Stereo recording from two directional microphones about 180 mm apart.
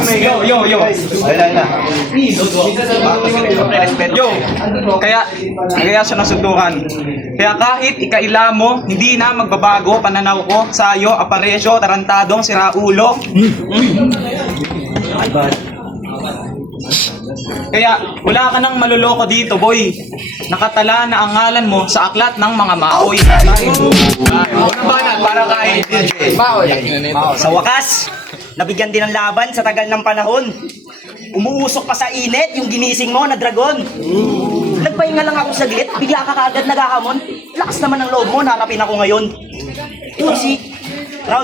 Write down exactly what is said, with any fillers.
Yo, yo, yo. Ayun na. Yo, kaya, kaya siya nasundukan. Kaya kahit ikaila mo, hindi na magbabago pananaw ko sa iyo, aparesyo, tarantadong, siraulo. Kaya wala ka nang maluloko dito, boy. Nakatala na ang ngalan mo sa aklat ng mga maoy. Ano ba na? Para kahit maoy. Sa wakas, nabigyan din ng laban sa tagal ng panahon. Umuusok pa sa init yung ginising mo na dragon. Nagpahinga lang ako saglit, bigla ka kaagad naghahamon. Lakas naman ng loob mo, nanapin ako ngayon. Ito si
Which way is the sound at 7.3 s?
15° left (ahead or behind).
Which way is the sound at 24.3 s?
30° left (ahead or behind).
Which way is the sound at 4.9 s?
10° left (ahead or behind).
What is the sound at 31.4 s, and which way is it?
Speech, 10° left (ahead or behind).